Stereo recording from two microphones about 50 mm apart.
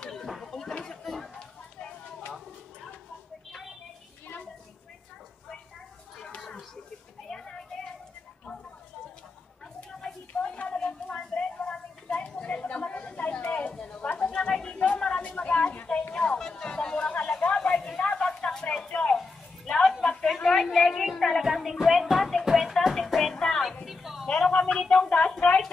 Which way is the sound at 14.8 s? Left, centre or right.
Left.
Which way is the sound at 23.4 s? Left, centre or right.
Centre.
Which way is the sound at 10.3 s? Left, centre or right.
Left.